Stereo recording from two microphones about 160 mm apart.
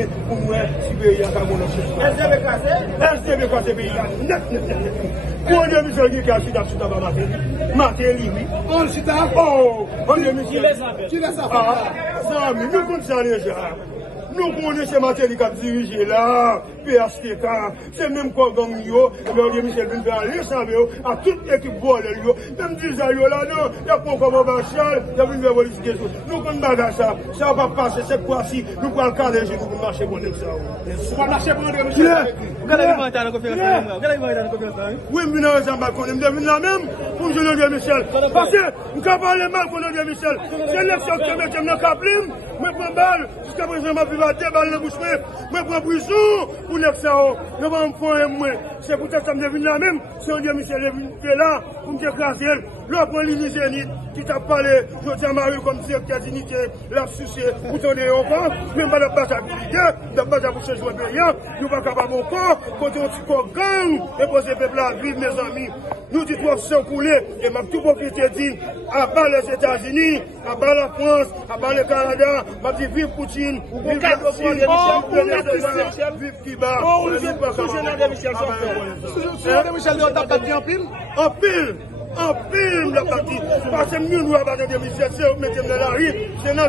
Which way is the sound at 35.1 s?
5° left (ahead or behind).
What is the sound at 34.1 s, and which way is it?
A man's voice, 15° right (ahead or behind).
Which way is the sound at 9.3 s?
10° left (ahead or behind).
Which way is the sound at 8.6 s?
40° right (ahead or behind).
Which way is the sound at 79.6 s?
40° left (ahead or behind).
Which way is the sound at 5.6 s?
10° left (ahead or behind).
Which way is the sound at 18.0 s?
15° left (ahead or behind).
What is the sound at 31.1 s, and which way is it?
Speech, 45° right (ahead or behind).